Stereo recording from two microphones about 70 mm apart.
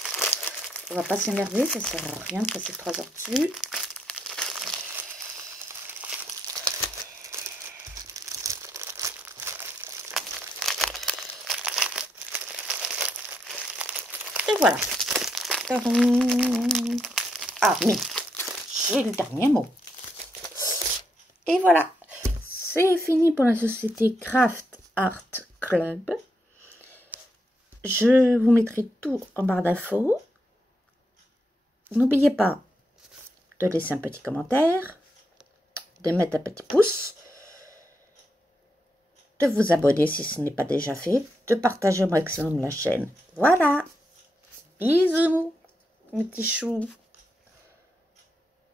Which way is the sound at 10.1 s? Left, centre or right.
Centre.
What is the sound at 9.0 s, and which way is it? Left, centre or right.
Crumpling, right.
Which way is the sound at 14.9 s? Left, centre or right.
Centre.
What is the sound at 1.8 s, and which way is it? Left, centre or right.
Speech, centre.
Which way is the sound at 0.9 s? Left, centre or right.
Centre.